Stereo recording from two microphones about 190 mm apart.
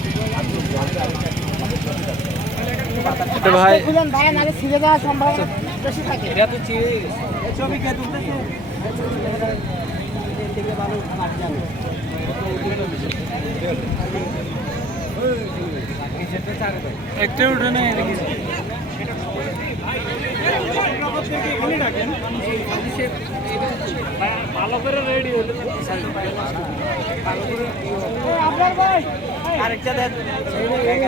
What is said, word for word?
ভাই একটা উঠে নেই ভালো করে রেডি হলে আরেকটা দেন।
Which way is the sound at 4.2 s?
35° left (ahead or behind).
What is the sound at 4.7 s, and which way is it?
Speech, 20° left (ahead or behind).